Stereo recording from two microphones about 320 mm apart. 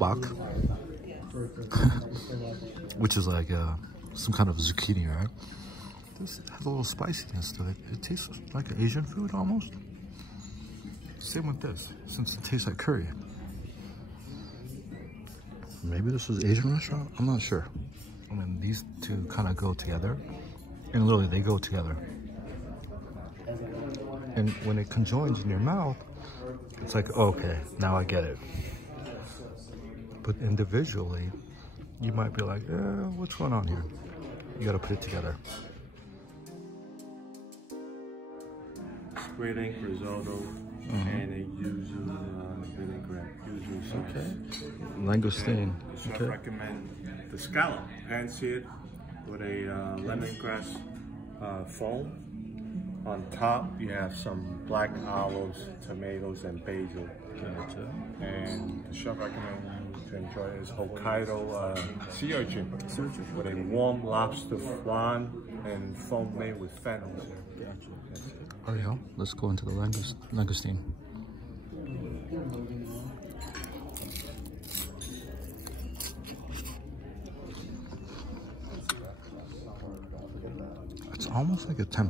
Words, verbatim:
bok, which is like uh, some kind of zucchini, right? This has a little spiciness to it. It tastes like Asian food almost. Same with this, since it tastes like curry. Maybe this was Asian restaurant? I'm not sure. I mean, these two kind of go together, and literally they go together. And when it conjoins in your mouth, it's like, okay, now I get it. But individually, you might be like, eh, what's going on here? You gotta put it together. Squid ink risotto mm-hmm. and a yuzu uh, vinaigrette. Yuzu sauce. Okay. Langoustine. So okay. I recommend the scallop, pan-seared with a uh, lemongrass uh, foam. On top, you have some black olives, tomatoes, and basil. Gotcha. And the chef recommends to enjoy is Hokkaido uh, sea urchin with a warm lobster flan and foam made with fennel. Gotcha. All right, let's go into the langoust langoustine. It's almost like a temptation.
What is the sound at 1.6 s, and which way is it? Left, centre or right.
Speech, centre.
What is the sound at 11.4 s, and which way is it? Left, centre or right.
Speech, centre.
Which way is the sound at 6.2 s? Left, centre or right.
Centre.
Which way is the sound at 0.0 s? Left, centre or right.
Centre.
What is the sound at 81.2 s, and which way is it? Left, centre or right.
Speech, centre.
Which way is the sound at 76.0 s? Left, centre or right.
Right.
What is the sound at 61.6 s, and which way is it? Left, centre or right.
Speech, centre.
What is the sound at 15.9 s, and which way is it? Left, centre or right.
Speech, centre.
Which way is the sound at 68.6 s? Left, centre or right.
Centre.